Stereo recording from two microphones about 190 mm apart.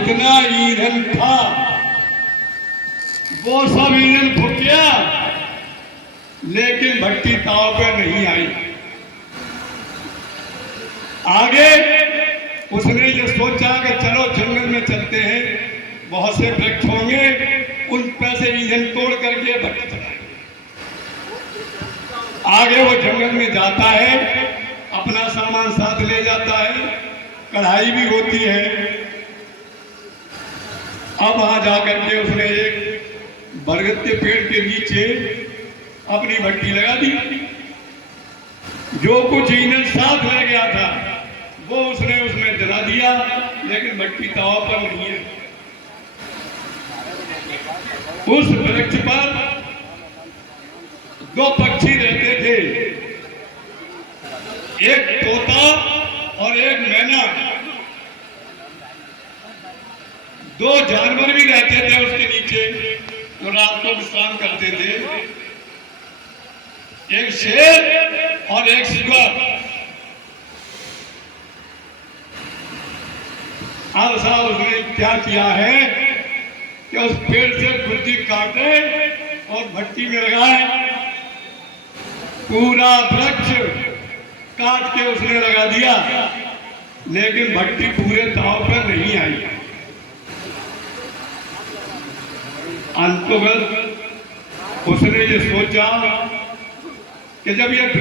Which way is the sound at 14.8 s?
80° left.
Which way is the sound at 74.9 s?
50° left (ahead or behind).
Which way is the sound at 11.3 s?
80° left.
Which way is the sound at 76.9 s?
55° left (ahead or behind).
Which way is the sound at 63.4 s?
50° left (ahead or behind).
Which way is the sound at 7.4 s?
90° left.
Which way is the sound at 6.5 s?
50° left (ahead or behind).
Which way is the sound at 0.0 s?
45° left (ahead or behind).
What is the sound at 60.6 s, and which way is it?
A man's voice, 70° left (ahead or behind).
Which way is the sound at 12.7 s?
90° left.